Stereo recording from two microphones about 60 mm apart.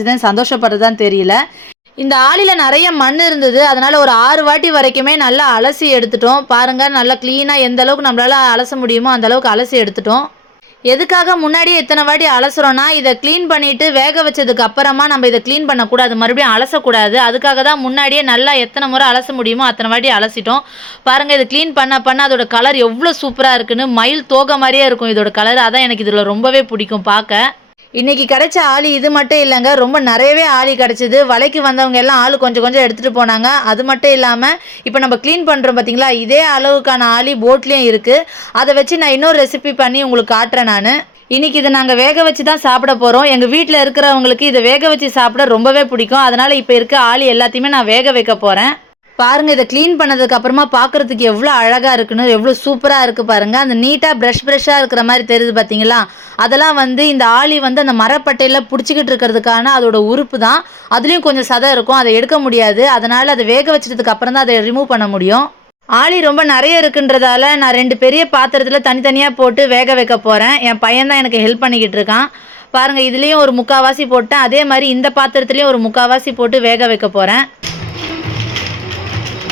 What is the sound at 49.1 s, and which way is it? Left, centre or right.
A woman's voice, left.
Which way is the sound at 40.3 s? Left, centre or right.
Left.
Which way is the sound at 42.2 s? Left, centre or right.
Left.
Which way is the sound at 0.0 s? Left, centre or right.
Left.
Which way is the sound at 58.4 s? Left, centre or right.
Left.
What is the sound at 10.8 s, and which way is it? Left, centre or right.
A woman's voice, left.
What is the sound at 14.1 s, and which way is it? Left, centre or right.
A woman's voice, left.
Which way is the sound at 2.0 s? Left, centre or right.
Left.